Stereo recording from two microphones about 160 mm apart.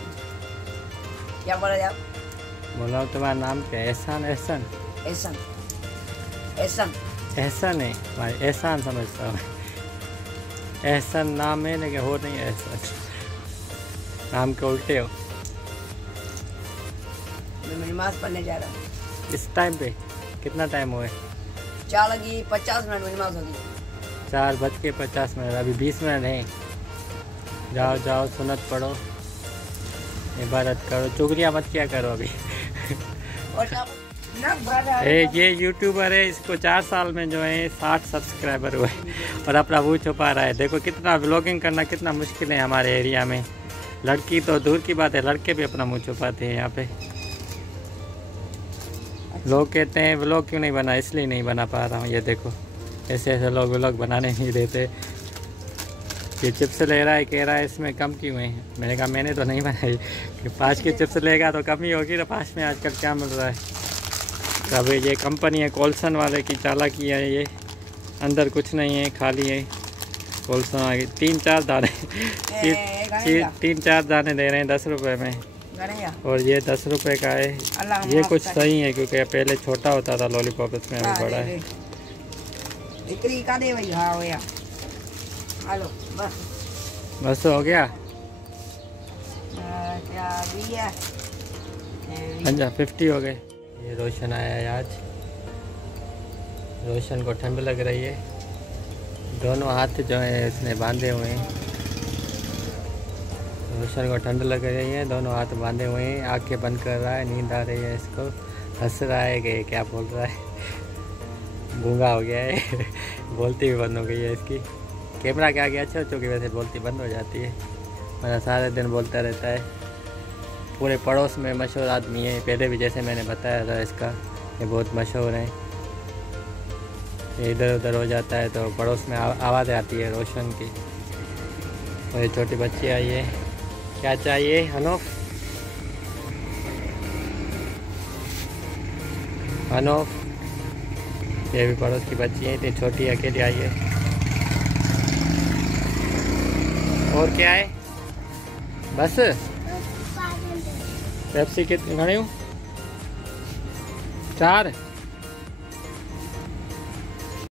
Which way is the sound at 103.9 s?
10° left (ahead or behind).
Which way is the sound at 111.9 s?
10° left (ahead or behind).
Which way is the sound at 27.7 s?
15° left (ahead or behind).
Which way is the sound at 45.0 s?
10° left (ahead or behind).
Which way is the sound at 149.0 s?
20° left (ahead or behind).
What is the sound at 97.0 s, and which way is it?
Speech, 5° left (ahead or behind).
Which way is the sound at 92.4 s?
20° left (ahead or behind).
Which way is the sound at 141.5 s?
5° left (ahead or behind).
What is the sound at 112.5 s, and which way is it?
Speech, 10° left (ahead or behind).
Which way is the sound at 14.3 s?
5° left (ahead or behind).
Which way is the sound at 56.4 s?
15° left (ahead or behind).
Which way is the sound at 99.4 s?
15° left (ahead or behind).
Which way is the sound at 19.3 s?
15° left (ahead or behind).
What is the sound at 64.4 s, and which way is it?
Speech, 10° left (ahead or behind).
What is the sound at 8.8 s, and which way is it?
Speech, 5° left (ahead or behind).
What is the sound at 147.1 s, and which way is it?
Speech, 15° left (ahead or behind).